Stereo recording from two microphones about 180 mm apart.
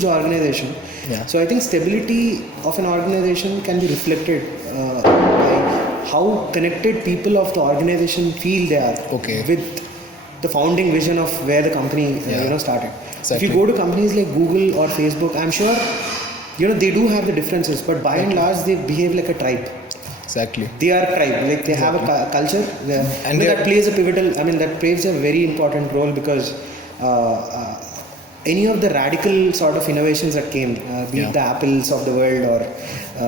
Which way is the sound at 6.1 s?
50° right (ahead or behind).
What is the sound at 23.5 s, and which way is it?
Speech, 50° right (ahead or behind).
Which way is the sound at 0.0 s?
50° right (ahead or behind).